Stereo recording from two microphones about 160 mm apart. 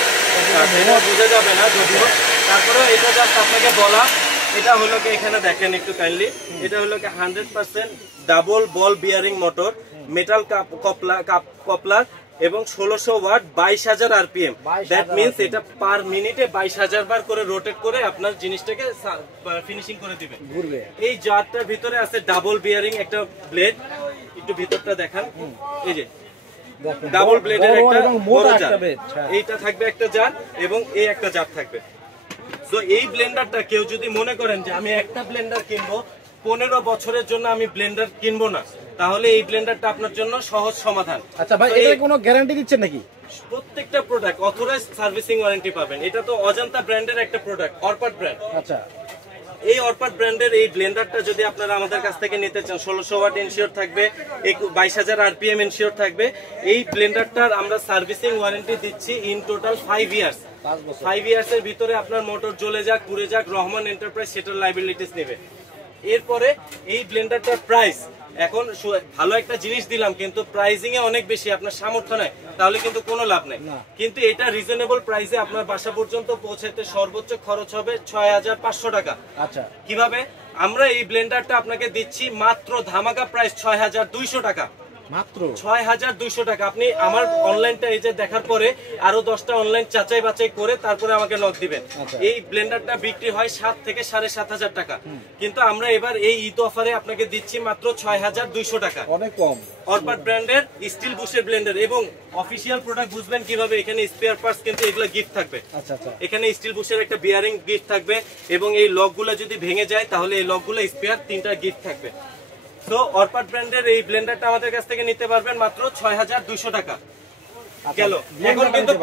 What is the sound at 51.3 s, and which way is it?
A man's voice, 10° left (ahead or behind).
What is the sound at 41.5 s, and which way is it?
A man's voice, 90° right.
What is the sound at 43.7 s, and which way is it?
Speech, 10° left (ahead or behind).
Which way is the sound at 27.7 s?
65° right (ahead or behind).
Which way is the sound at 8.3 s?
25° right (ahead or behind).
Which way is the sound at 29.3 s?
Centre (ahead or behind).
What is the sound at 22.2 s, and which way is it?
A man's voice, 10° left (ahead or behind).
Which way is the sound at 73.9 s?
5° right (ahead or behind).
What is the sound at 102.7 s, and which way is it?
Speech, 15° right (ahead or behind).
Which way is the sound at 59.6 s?
5° left (ahead or behind).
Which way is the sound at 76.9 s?
10° right (ahead or behind).